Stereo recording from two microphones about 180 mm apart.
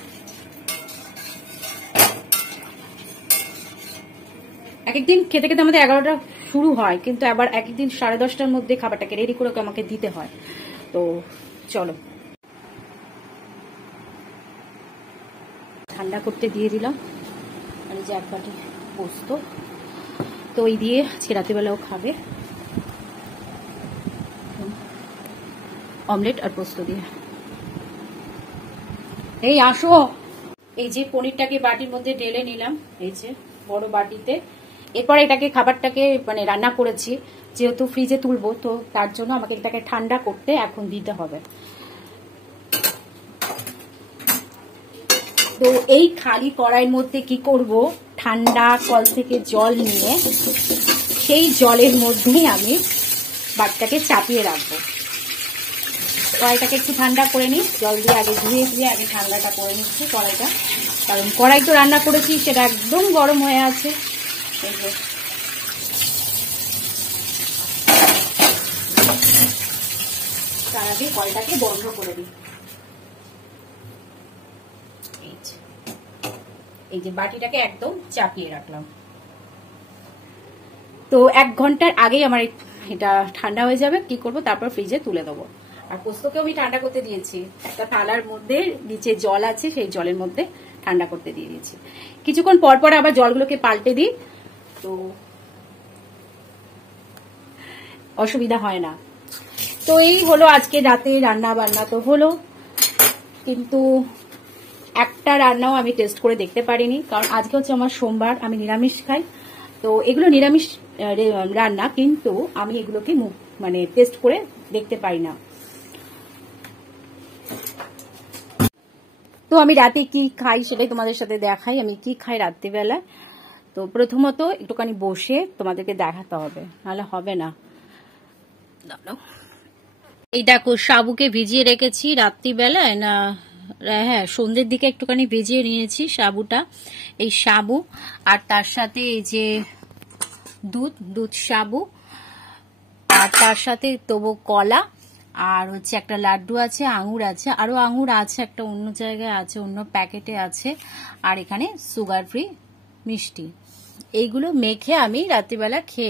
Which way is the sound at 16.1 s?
5° right (ahead or behind).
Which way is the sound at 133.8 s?
20° right (ahead or behind).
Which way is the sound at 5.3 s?
10° left (ahead or behind).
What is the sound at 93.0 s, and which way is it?
Speech, 10° right (ahead or behind).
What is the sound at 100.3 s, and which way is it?
Speech, 10° right (ahead or behind).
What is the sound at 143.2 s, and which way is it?
A woman's voice, 15° right (ahead or behind).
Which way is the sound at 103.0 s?
15° right (ahead or behind).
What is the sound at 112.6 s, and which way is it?
A woman's voice, 15° right (ahead or behind).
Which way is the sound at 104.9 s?
Centre (ahead or behind).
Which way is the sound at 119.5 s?
15° right (ahead or behind).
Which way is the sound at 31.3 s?
35° right (ahead or behind).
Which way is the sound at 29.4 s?
15° right (ahead or behind).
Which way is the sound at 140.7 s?
15° right (ahead or behind).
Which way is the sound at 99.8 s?
20° right (ahead or behind).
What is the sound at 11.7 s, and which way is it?
A woman's voice, 10° right (ahead or behind).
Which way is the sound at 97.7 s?
Centre (ahead or behind).